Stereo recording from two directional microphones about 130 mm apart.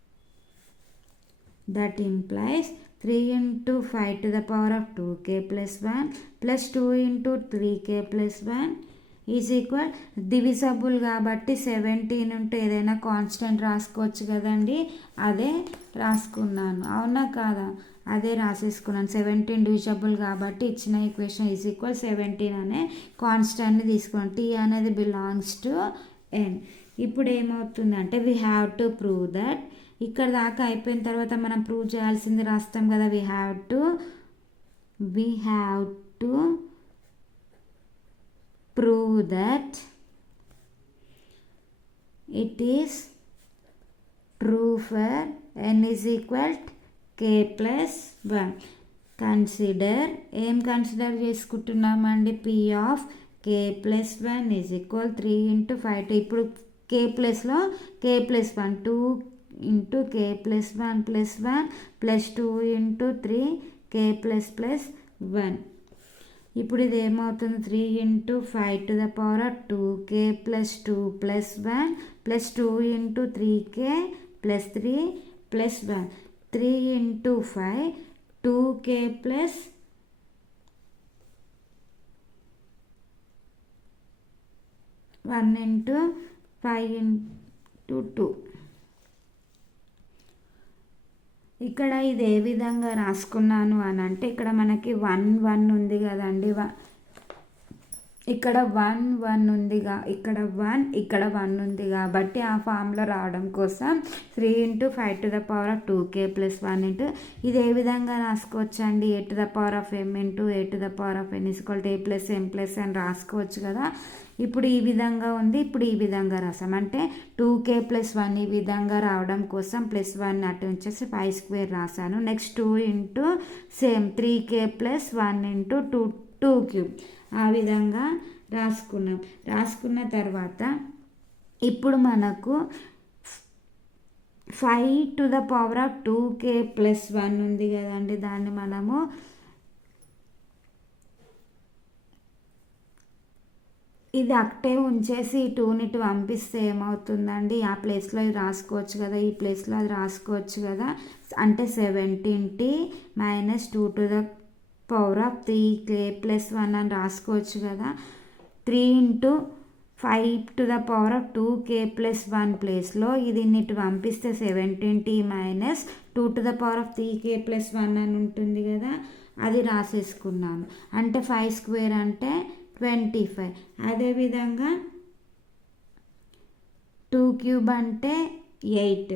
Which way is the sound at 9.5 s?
25° left (ahead or behind).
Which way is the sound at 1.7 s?
30° left (ahead or behind).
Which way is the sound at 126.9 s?
40° left (ahead or behind).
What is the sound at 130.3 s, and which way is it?
A woman's voice, 25° left (ahead or behind).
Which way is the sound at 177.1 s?
25° left (ahead or behind).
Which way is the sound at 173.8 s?
55° left (ahead or behind).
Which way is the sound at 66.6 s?
30° left (ahead or behind).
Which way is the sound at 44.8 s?
25° left (ahead or behind).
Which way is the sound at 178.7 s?
45° left (ahead or behind).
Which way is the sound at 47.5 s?
50° left (ahead or behind).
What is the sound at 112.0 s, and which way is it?
A woman's voice, 15° left (ahead or behind).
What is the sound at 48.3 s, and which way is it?
A woman's voice, 40° left (ahead or behind).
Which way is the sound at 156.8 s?
30° left (ahead or behind).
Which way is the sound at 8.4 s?
35° left (ahead or behind).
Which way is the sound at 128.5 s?
55° left (ahead or behind).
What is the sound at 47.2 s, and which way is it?
Speech, 35° left (ahead or behind).